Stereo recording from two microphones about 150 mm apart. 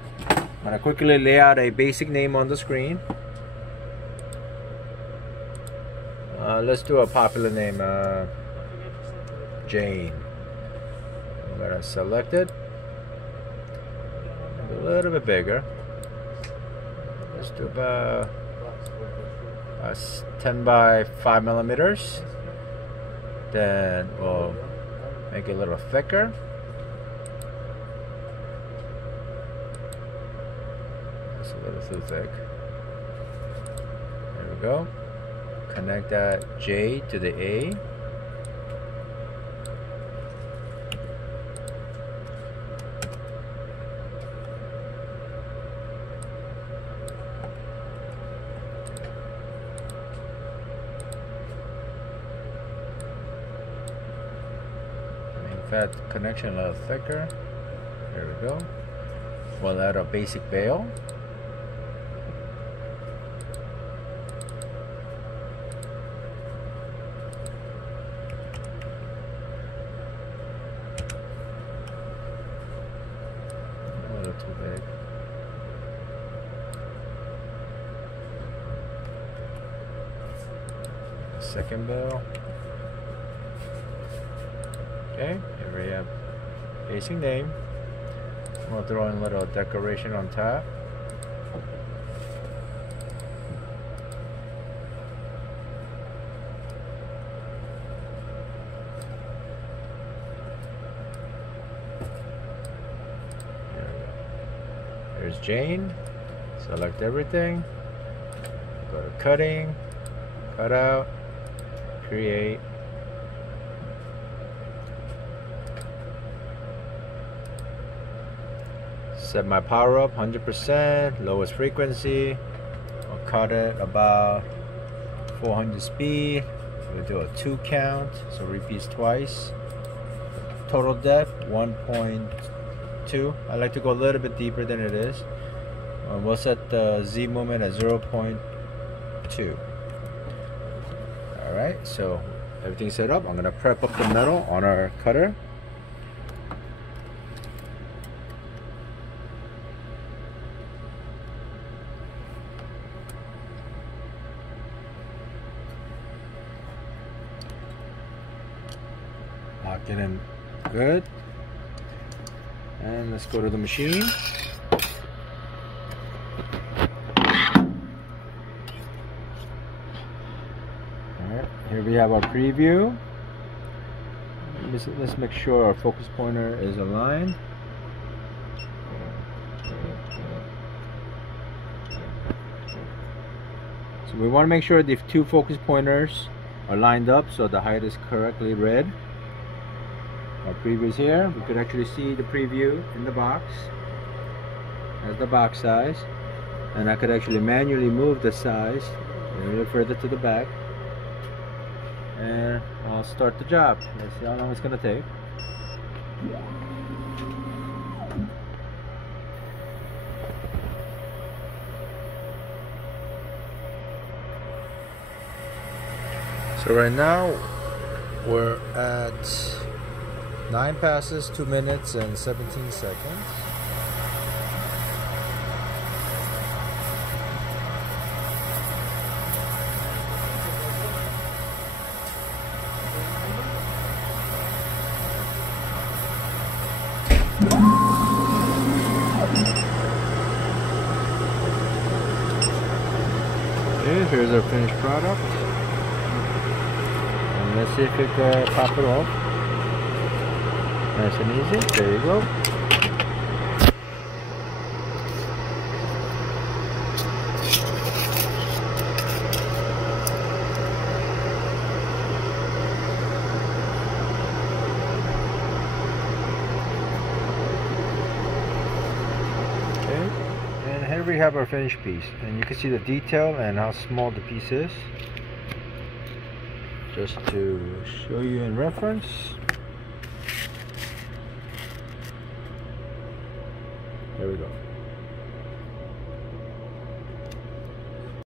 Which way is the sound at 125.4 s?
75° left (ahead or behind).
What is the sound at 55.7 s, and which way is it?
Speech, 60° left (ahead or behind).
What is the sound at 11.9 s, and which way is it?
Speech, 80° left.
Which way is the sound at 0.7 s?
90° left.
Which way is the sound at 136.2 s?
75° left (ahead or behind).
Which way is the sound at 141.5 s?
65° left (ahead or behind).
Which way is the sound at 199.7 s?
80° left.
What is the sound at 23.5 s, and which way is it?
Speech, 65° left (ahead or behind).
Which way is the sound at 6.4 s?
85° left.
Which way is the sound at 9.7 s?
90° left.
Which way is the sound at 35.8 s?
60° left (ahead or behind).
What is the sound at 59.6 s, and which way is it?
Speech, 65° left (ahead or behind).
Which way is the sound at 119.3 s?
65° left (ahead or behind).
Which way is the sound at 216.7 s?
5° right (ahead or behind).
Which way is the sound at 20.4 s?
65° left (ahead or behind).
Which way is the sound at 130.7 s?
90° left.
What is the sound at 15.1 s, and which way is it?
Speech, 70° left (ahead or behind).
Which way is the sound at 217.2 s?
20° right (ahead or behind).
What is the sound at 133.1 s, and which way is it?
A man's voice, 65° left (ahead or behind).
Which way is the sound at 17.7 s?
60° left (ahead or behind).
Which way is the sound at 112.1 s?
65° left (ahead or behind).